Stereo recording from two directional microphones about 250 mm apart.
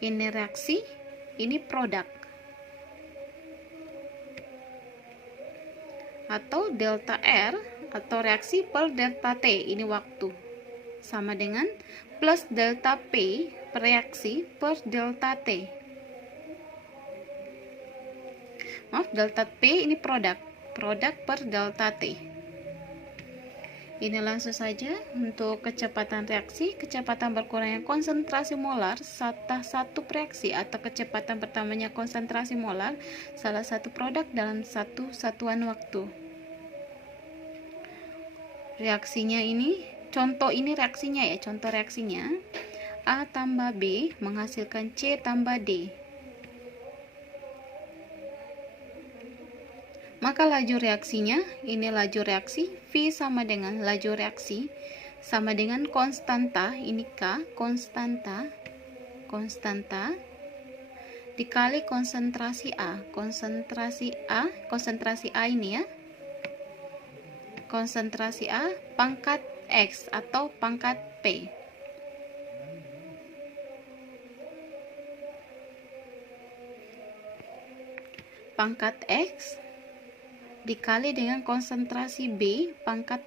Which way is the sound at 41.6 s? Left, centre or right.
Centre.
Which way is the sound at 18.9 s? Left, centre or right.
Centre.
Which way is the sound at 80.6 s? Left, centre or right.
Centre.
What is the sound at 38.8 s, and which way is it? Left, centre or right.
A woman's voice, centre.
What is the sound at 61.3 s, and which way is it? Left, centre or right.
A woman's voice, centre.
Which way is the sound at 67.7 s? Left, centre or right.
Centre.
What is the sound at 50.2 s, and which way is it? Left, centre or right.
A woman's voice, centre.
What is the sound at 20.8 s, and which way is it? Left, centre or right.
A woman's voice, centre.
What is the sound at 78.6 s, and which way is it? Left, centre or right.
A woman's voice, centre.